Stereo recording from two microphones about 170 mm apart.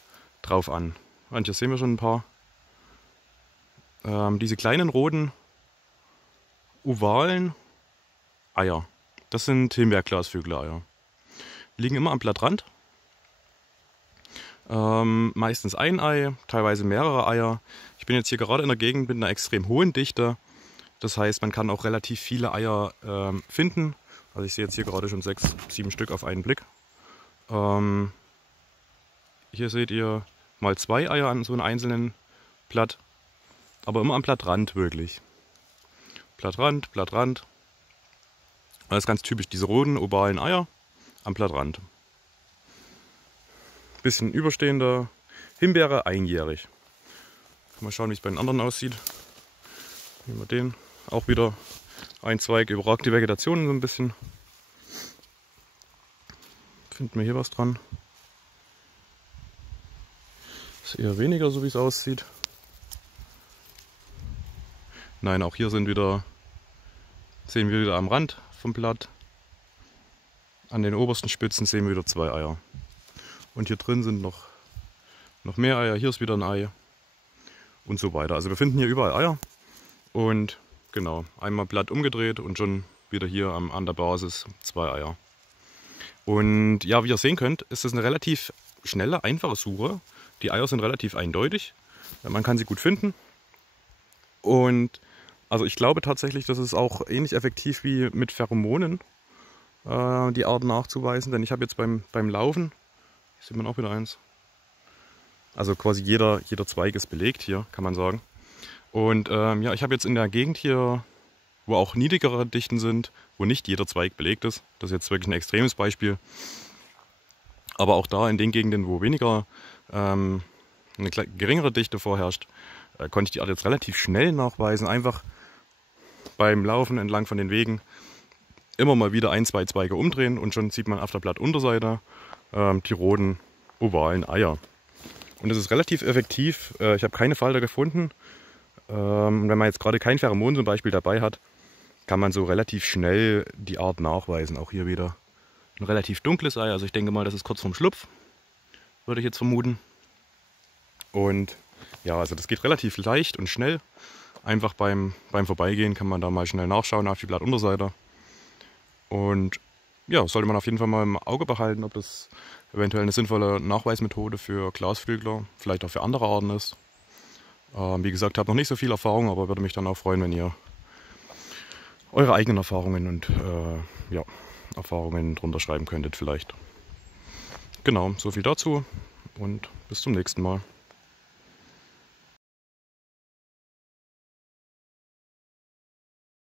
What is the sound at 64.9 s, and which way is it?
Speech, centre (ahead or behind).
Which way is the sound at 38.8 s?
Centre (ahead or behind).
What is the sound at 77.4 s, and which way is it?
Speech, 15° right (ahead or behind).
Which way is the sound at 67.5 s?
5° left (ahead or behind).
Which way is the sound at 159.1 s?
Centre (ahead or behind).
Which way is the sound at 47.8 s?
5° left (ahead or behind).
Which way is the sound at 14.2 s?
Centre (ahead or behind).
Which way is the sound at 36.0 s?
5° right (ahead or behind).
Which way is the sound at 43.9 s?
15° right (ahead or behind).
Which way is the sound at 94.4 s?
Centre (ahead or behind).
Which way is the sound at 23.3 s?
10° right (ahead or behind).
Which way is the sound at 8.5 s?
Centre (ahead or behind).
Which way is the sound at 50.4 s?
Centre (ahead or behind).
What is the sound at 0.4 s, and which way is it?
Speech, 5° right (ahead or behind).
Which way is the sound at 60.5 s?
30° right (ahead or behind).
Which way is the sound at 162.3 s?
5° left (ahead or behind).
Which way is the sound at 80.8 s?
10° left (ahead or behind).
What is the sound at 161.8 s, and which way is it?
Speech, 25° right (ahead or behind).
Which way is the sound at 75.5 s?
Centre (ahead or behind).